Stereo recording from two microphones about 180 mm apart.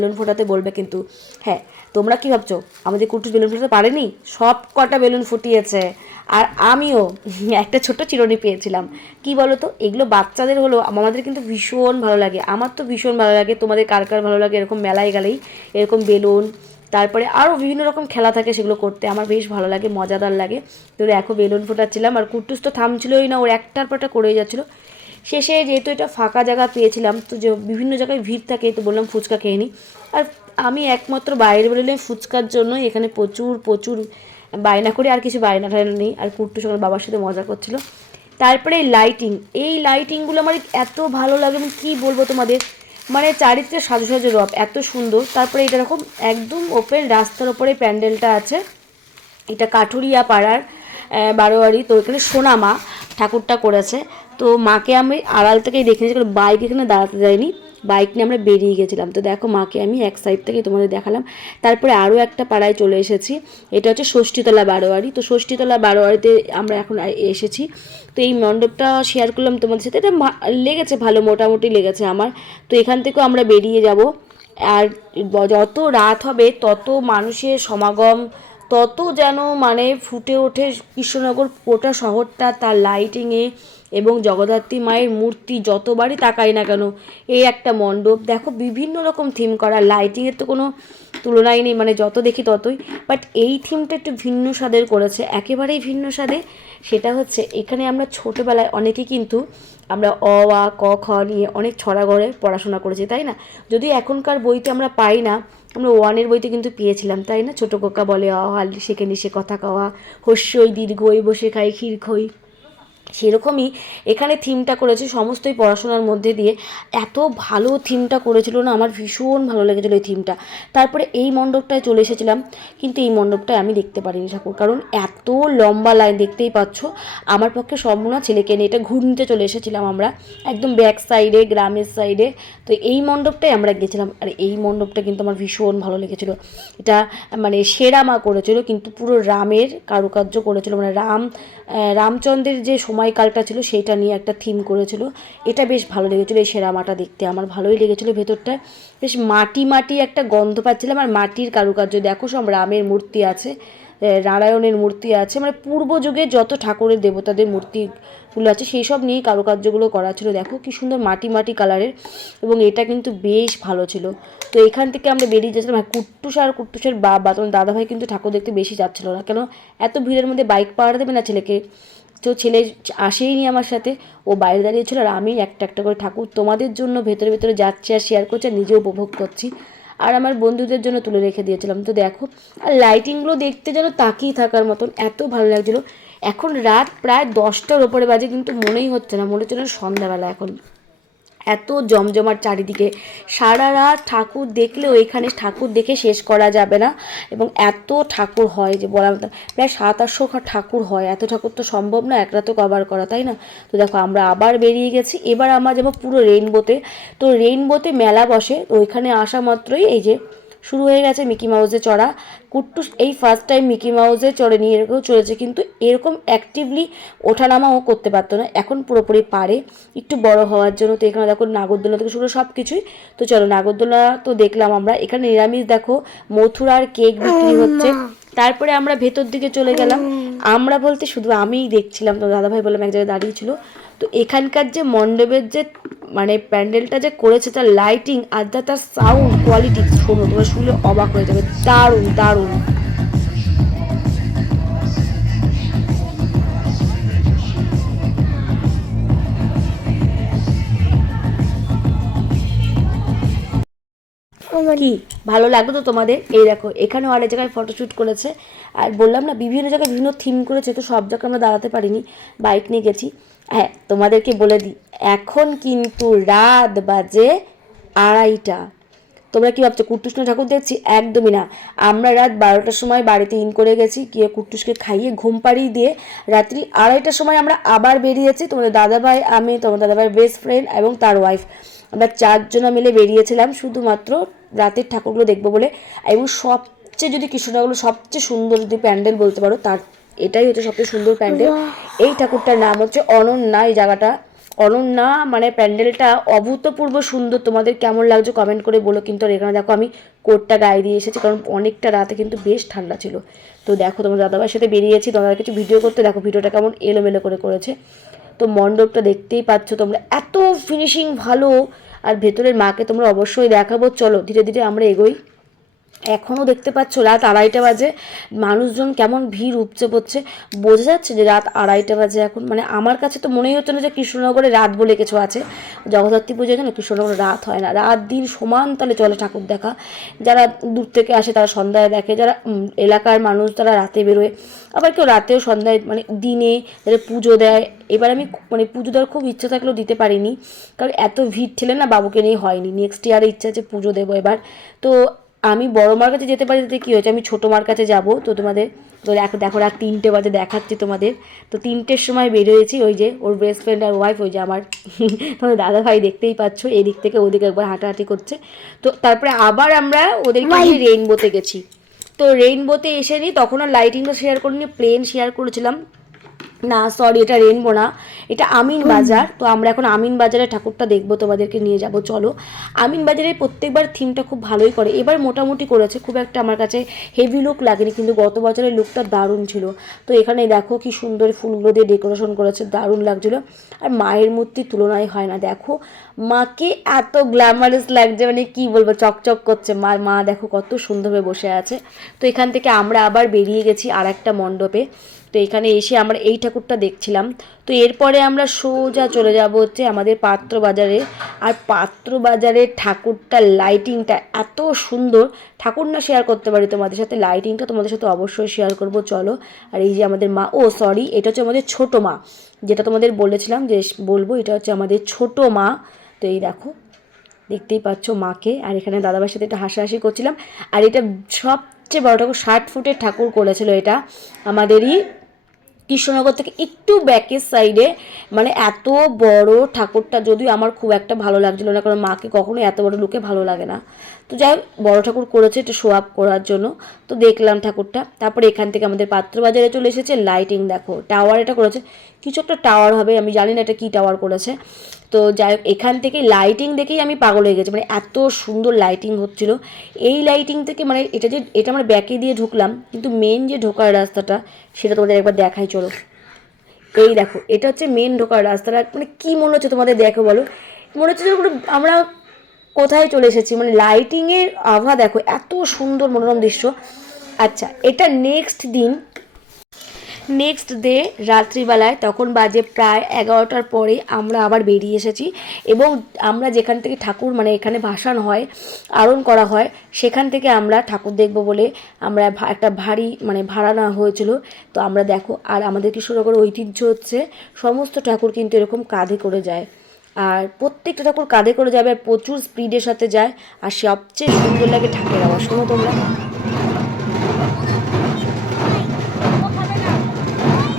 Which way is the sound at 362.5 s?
10° right (ahead or behind).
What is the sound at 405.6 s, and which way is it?
Speech, 10° right (ahead or behind).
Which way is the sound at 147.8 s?
50° right (ahead or behind).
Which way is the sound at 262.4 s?
10° right (ahead or behind).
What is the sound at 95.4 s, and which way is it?
A woman's voice, 10° right (ahead or behind).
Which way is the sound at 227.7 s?
Centre (ahead or behind).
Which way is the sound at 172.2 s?
10° right (ahead or behind).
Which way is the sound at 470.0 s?
Centre (ahead or behind).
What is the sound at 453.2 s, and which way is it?
A woman's voice, 10° right (ahead or behind).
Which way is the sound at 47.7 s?
10° right (ahead or behind).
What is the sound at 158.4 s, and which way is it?
Speech, 10° right (ahead or behind).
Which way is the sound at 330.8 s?
10° right (ahead or behind).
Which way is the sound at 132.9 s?
10° right (ahead or behind).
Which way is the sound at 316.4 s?
10° right (ahead or behind).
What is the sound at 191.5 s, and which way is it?
A woman's voice, 10° right (ahead or behind).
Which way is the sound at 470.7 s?
10° right (ahead or behind).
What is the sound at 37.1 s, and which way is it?
Speech, 25° right (ahead or behind).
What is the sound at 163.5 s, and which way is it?
Speech, 10° right (ahead or behind).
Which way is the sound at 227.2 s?
10° left (ahead or behind).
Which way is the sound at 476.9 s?
10° right (ahead or behind).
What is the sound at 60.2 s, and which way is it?
A woman's voice, 5° right (ahead or behind).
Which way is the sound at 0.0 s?
20° right (ahead or behind).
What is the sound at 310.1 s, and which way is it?
Speech, 10° right (ahead or behind).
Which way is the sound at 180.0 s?
15° right (ahead or behind).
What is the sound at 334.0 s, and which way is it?
A woman's voice, 10° right (ahead or behind).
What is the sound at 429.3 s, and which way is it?
Speech, 10° right (ahead or behind).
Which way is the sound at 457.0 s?
10° right (ahead or behind).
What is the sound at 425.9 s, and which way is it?
Speech, 15° right (ahead or behind).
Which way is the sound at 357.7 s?
10° right (ahead or behind).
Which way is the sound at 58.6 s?
10° right (ahead or behind).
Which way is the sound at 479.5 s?
10° right (ahead or behind).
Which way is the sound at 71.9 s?
5° right (ahead or behind).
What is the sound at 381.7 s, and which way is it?
A woman's voice, 10° right (ahead or behind).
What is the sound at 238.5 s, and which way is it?
Speech, 10° right (ahead or behind).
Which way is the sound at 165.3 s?
10° right (ahead or behind).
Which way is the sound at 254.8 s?
10° right (ahead or behind).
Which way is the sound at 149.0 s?
10° right (ahead or behind).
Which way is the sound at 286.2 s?
20° right (ahead or behind).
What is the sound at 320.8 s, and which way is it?
Speech, 5° right (ahead or behind).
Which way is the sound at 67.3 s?
Centre (ahead or behind).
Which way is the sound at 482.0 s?
10° right (ahead or behind).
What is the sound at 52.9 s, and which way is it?
A woman's voice, centre (ahead or behind).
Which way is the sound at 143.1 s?
10° right (ahead or behind).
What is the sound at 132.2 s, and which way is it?
A woman's voice, 50° right (ahead or behind).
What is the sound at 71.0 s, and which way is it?
A woman's voice, 10° right (ahead or behind).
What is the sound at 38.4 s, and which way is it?
A woman's voice, 10° right (ahead or behind).